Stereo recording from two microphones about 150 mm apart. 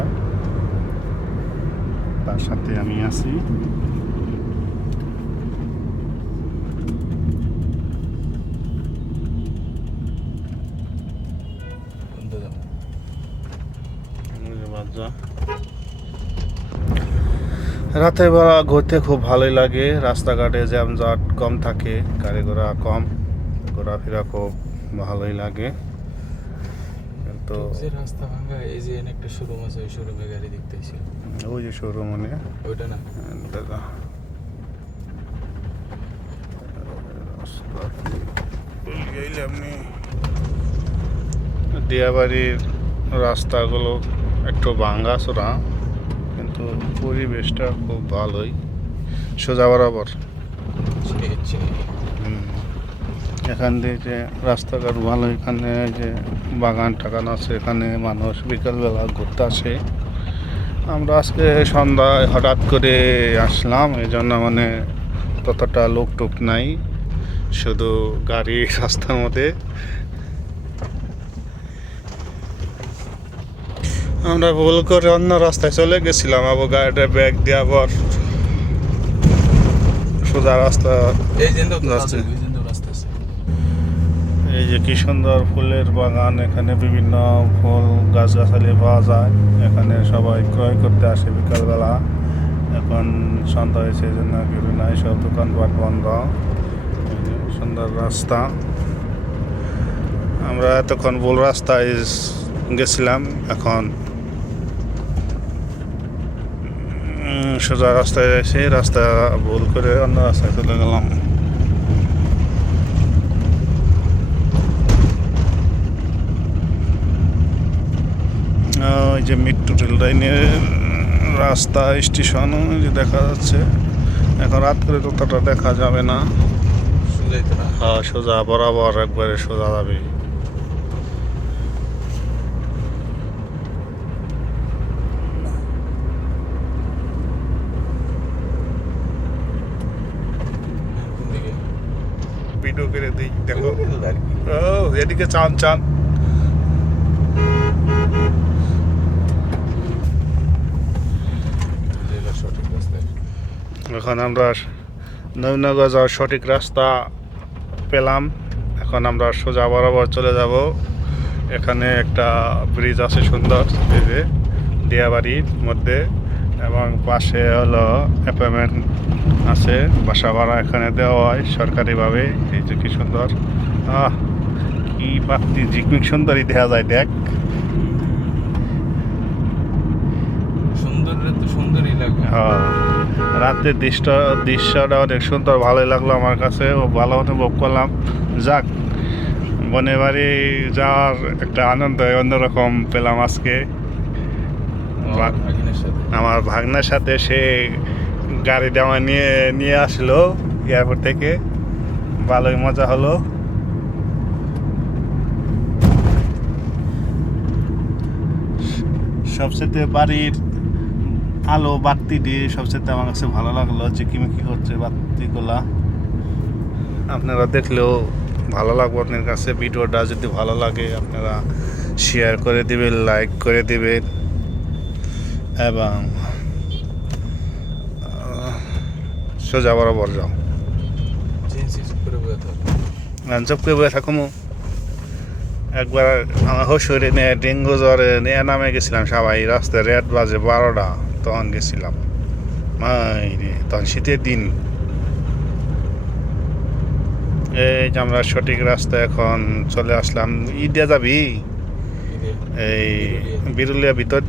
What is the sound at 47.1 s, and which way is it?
Speech, 15° left (ahead or behind).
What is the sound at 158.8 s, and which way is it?
Speech, 10° left (ahead or behind).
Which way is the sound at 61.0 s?
30° left (ahead or behind).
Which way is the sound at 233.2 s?
20° left (ahead or behind).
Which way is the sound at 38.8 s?
5° right (ahead or behind).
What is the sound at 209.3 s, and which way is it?
Speech, 15° left (ahead or behind).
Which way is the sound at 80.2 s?
5° left (ahead or behind).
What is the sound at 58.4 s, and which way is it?
Speech, 25° left (ahead or behind).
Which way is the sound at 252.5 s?
20° left (ahead or behind).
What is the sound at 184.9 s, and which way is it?
Speech, 5° left (ahead or behind).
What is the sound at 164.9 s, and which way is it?
Speech, 15° left (ahead or behind).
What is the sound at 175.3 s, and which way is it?
Speech, 10° left (ahead or behind).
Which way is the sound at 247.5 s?
15° left (ahead or behind).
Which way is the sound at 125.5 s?
10° right (ahead or behind).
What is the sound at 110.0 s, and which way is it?
Speech, 25° left (ahead or behind).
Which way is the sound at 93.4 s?
5° right (ahead or behind).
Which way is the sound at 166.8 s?
25° left (ahead or behind).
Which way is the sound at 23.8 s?
Centre (ahead or behind).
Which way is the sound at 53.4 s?
25° left (ahead or behind).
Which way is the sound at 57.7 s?
30° left (ahead or behind).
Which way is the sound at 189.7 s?
5° left (ahead or behind).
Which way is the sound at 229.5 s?
15° left (ahead or behind).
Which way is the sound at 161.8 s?
15° left (ahead or behind).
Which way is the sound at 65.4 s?
25° left (ahead or behind).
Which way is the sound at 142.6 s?
5° left (ahead or behind).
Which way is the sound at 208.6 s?
5° left (ahead or behind).